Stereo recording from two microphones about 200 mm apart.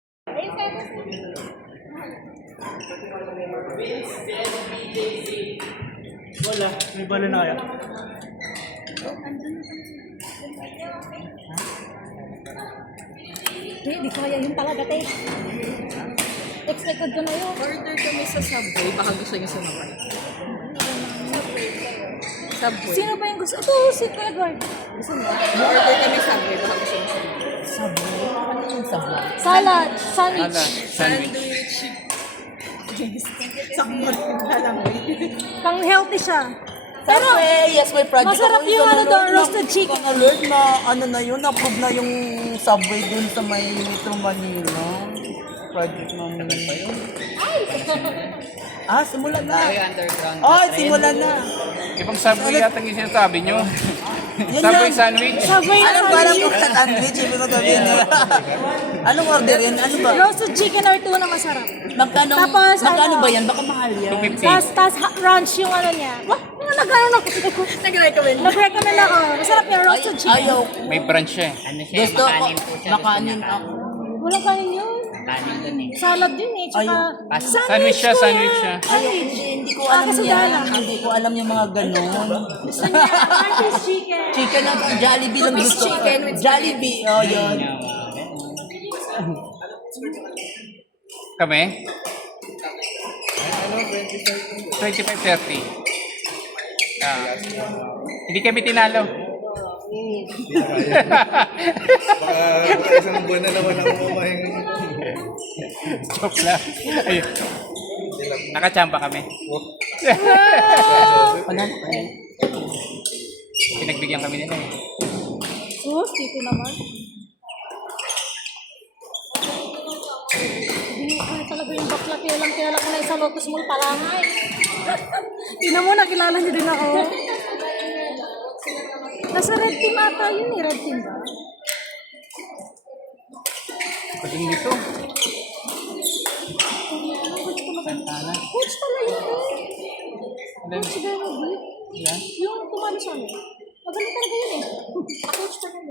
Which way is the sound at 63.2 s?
30° left (ahead or behind).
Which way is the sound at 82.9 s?
25° left (ahead or behind).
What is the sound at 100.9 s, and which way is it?
Speech, centre (ahead or behind).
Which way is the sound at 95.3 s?
5° right (ahead or behind).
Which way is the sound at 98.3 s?
5° right (ahead or behind).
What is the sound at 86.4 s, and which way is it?
Speech, 30° left (ahead or behind).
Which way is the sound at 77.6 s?
Centre (ahead or behind).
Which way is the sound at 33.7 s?
55° left (ahead or behind).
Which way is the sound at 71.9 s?
50° left (ahead or behind).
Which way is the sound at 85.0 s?
25° left (ahead or behind).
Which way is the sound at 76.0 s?
25° left (ahead or behind).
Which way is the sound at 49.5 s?
25° left (ahead or behind).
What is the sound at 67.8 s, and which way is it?
A woman's voice, 50° left (ahead or behind).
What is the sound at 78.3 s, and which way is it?
Speech, 25° left (ahead or behind).